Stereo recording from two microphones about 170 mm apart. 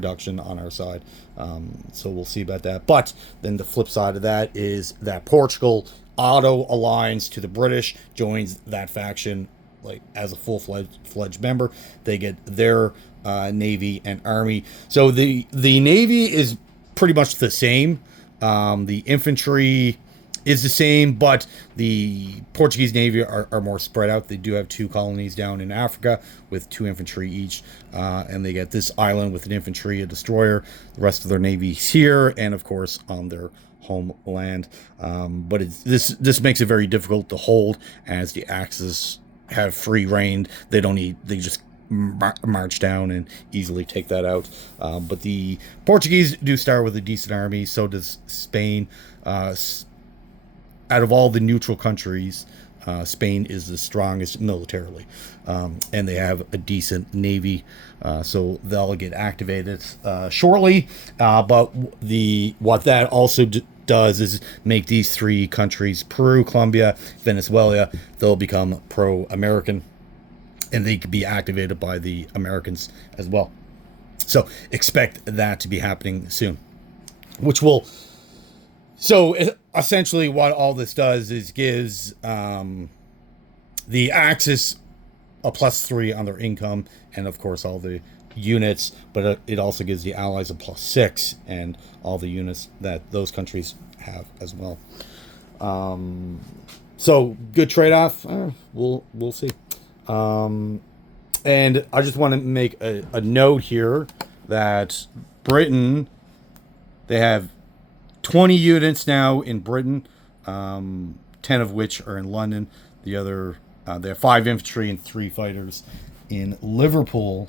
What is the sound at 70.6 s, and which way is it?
Speech, 80° right.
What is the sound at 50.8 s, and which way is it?
Speech, 80° right.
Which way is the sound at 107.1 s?
5° right (ahead or behind).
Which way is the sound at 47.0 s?
90° right.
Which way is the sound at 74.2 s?
75° right (ahead or behind).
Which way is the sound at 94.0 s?
40° right (ahead or behind).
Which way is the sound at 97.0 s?
30° left (ahead or behind).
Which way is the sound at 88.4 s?
50° right (ahead or behind).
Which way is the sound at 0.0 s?
45° right (ahead or behind).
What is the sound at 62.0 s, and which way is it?
Speech, 35° right (ahead or behind).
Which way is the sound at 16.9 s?
50° right (ahead or behind).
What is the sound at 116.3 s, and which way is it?
Speech, 55° left (ahead or behind).